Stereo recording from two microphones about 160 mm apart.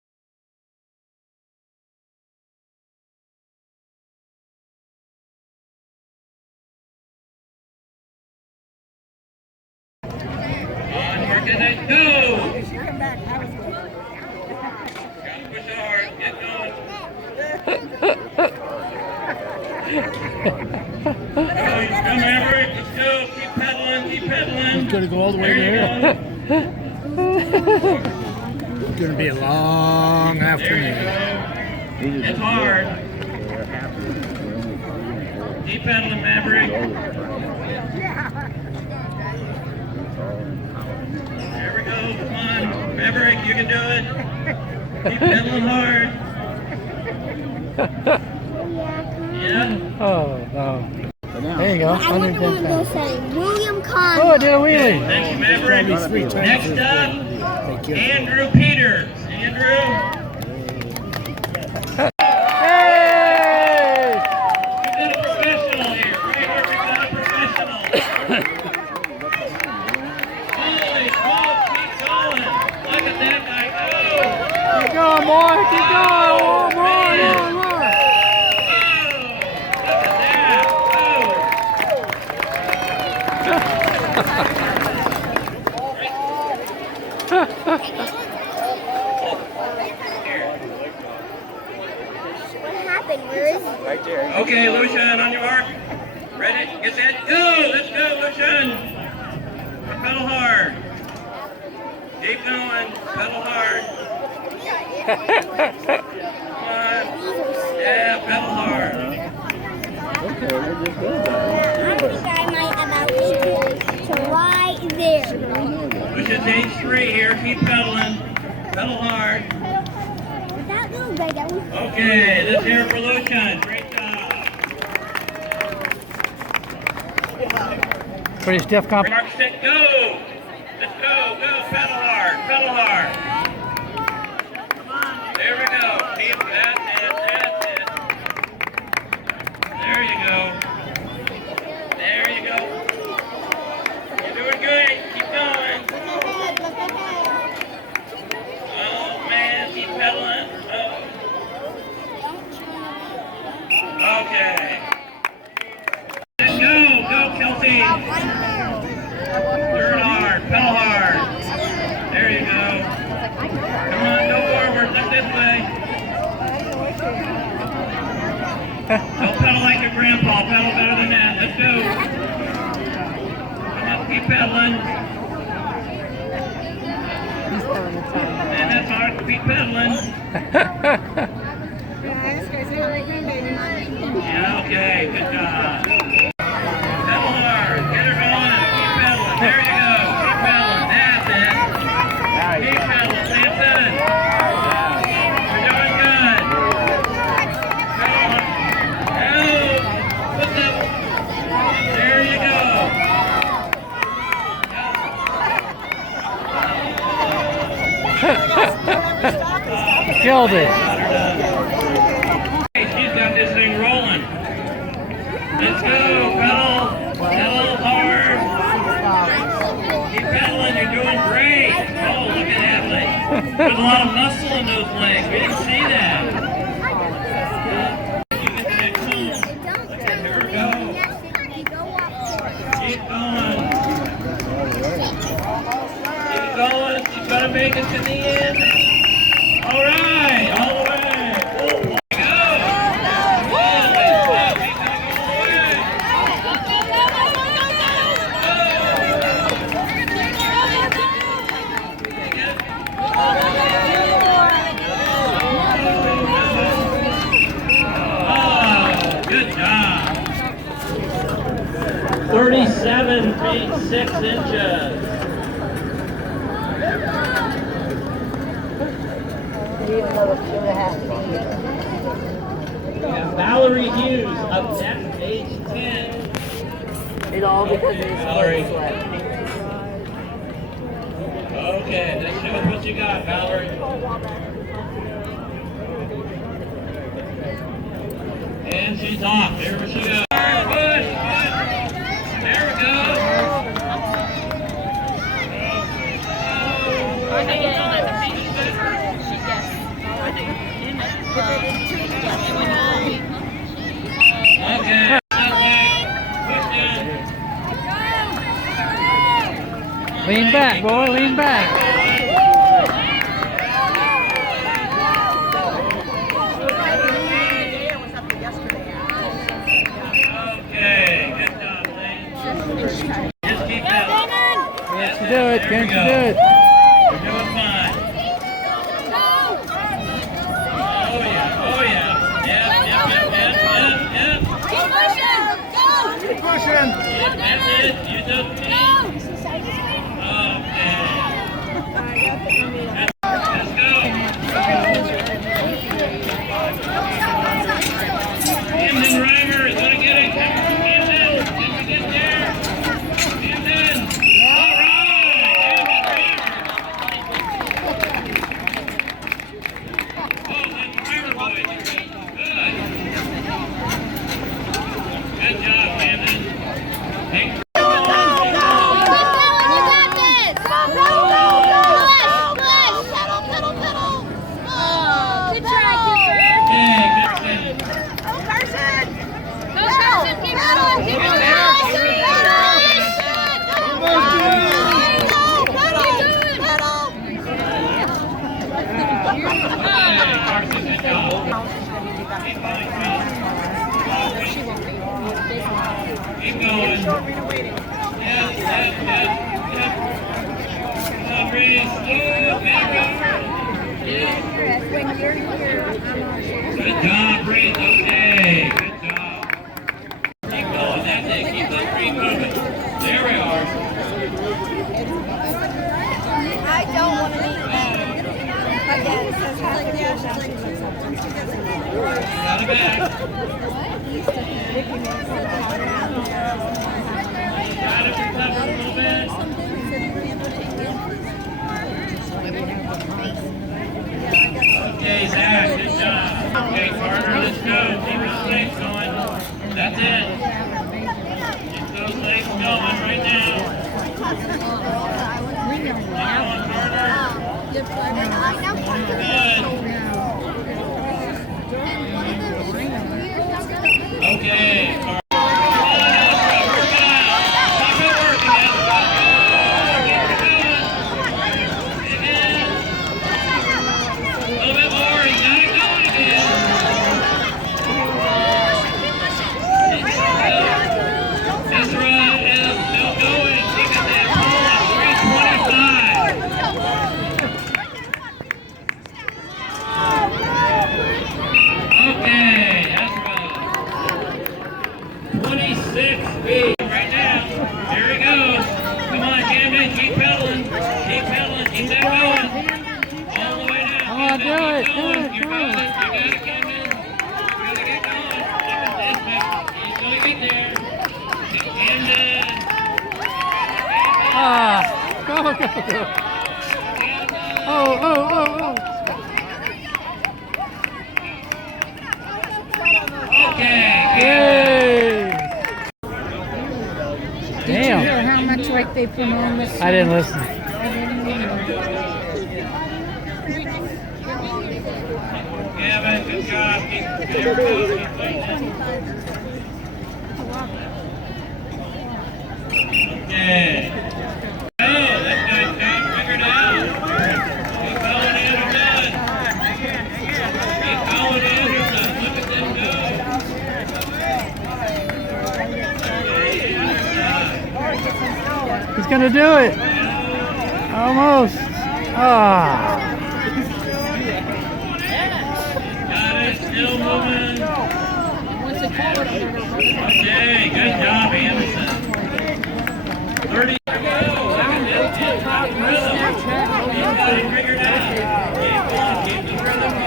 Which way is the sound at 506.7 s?
45° left (ahead or behind).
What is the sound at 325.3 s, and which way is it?
Run, 10° left (ahead or behind).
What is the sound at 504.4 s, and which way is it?
Run, centre (ahead or behind).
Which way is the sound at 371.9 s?
30° right (ahead or behind).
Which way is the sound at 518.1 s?
70° left (ahead or behind).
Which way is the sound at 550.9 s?
10° right (ahead or behind).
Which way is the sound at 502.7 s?
45° left (ahead or behind).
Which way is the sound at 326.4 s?
65° right (ahead or behind).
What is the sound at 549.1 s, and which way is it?
Speech, 10° right (ahead or behind).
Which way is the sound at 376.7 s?
45° right (ahead or behind).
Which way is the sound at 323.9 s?
45° right (ahead or behind).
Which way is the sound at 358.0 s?
45° left (ahead or behind).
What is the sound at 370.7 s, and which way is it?
Run, 20° right (ahead or behind).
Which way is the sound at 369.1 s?
30° right (ahead or behind).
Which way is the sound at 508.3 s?
45° left (ahead or behind).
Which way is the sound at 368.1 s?
15° right (ahead or behind).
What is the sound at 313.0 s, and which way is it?
Run, 75° left (ahead or behind).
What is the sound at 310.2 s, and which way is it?
Speech, 5° left (ahead or behind).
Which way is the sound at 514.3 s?
5° right (ahead or behind).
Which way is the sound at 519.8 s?
5° left (ahead or behind).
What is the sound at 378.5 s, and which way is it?
Vehicle, 15° right (ahead or behind).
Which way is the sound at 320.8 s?
70° left (ahead or behind).